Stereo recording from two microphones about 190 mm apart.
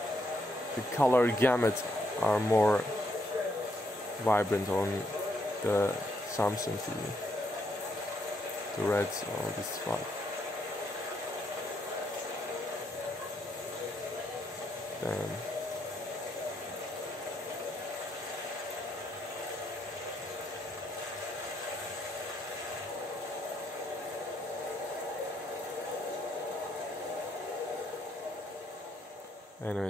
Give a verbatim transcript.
the color gamut are more vibrant on the Samsung T V. The reds on this spot. Then anyway.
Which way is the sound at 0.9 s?
10° left (ahead or behind).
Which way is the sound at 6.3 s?
15° left (ahead or behind).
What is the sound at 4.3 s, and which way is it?
Speech, 10° left (ahead or behind).